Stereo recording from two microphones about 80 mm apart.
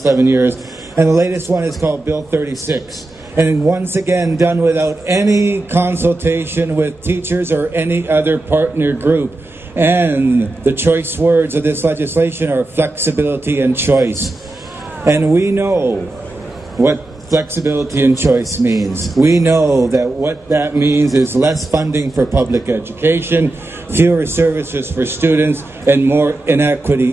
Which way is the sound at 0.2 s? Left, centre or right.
Right.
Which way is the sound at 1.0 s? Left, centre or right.
Right.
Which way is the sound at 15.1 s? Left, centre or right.
Right.